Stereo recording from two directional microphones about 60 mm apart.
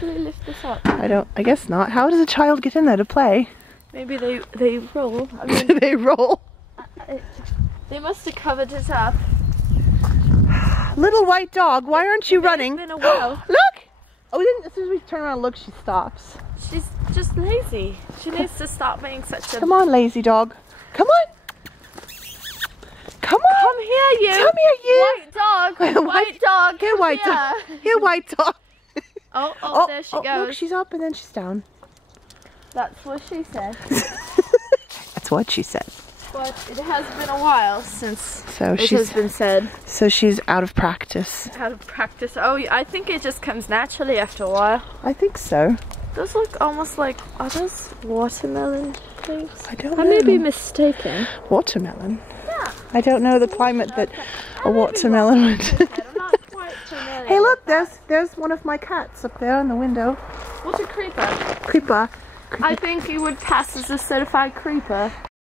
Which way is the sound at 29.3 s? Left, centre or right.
Right.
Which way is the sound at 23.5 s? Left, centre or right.
Right.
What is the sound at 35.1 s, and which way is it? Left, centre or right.
Speech, left.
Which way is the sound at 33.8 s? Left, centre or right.
Left.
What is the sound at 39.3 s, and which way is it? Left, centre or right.
Speech, left.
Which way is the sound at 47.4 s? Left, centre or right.
Right.